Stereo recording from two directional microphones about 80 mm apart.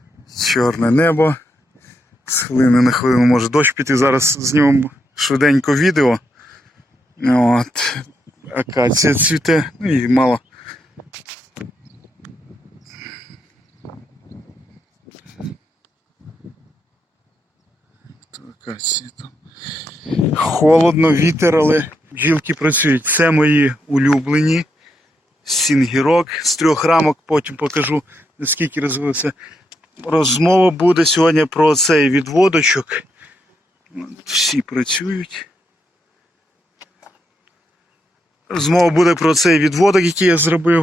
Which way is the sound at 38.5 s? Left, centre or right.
Centre.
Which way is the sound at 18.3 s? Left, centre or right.
Left.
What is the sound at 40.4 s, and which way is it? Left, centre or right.
Speech, right.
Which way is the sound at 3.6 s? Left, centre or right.
Right.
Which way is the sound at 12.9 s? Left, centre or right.
Centre.